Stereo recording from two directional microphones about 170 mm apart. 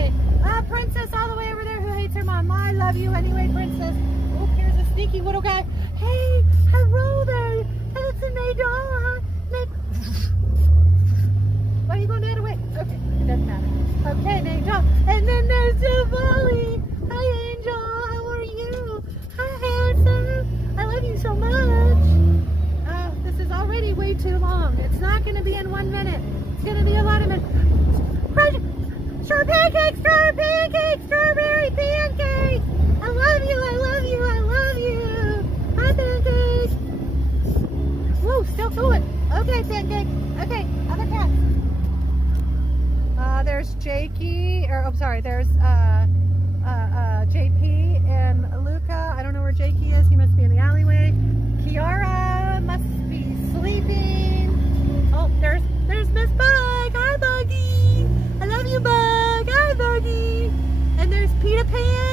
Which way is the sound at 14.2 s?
10° right (ahead or behind).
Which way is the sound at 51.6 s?
10° right (ahead or behind).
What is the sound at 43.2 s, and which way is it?
Vehicle, 5° right (ahead or behind).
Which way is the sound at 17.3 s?
5° right (ahead or behind).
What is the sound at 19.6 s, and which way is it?
Music, 5° right (ahead or behind).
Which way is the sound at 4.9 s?
30° right (ahead or behind).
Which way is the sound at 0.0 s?
20° right (ahead or behind).